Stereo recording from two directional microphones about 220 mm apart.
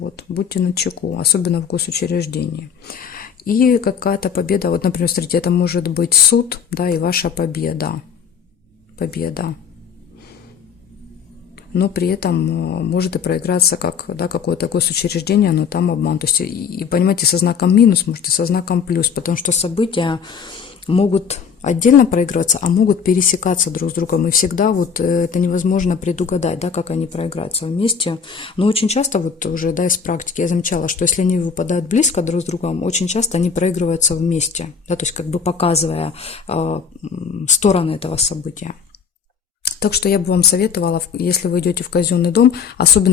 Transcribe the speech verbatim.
Вот, будьте начеку, особенно в госучреждении. И какая-то победа, вот, например, смотрите, это может быть суд, да, и ваша победа. Победа. Но при этом может и проиграться как, да, какое-то госучреждение, но там обман. То есть, и, понимаете, со знаком минус, может и со знаком плюс, потому что события могут отдельно проигрываться, а могут пересекаться друг с другом. И всегда вот это невозможно предугадать, да, как они проиграются вместе. Но очень часто вот уже, да, из практики я замечала, что если они выпадают близко друг с другом, очень часто они проигрываются вместе, да, то есть как бы показывая э, стороны этого события. Так что я бы вам советовала, если вы идете в казенный дом, особенно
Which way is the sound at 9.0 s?
45° left (ahead or behind).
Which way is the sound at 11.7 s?
45° left (ahead or behind).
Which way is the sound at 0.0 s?
45° left (ahead or behind).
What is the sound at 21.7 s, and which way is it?
Speech, 35° left (ahead or behind).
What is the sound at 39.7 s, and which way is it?
Speech, 45° left (ahead or behind).